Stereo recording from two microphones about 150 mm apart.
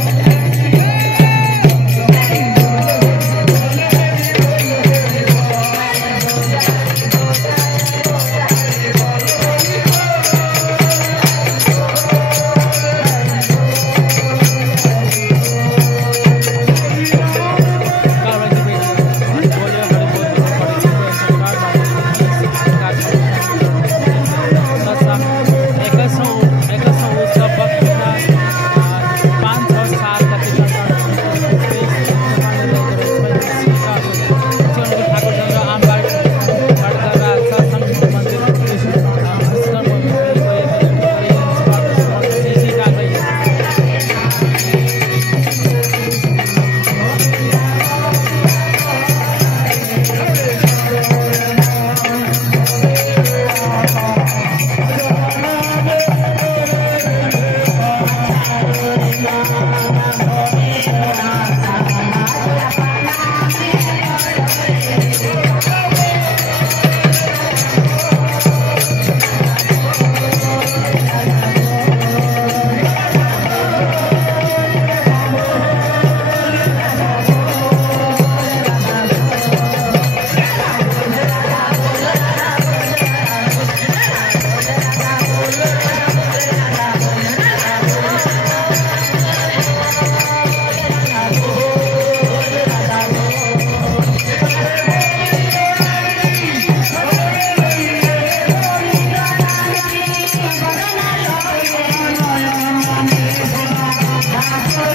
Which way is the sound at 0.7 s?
90° right.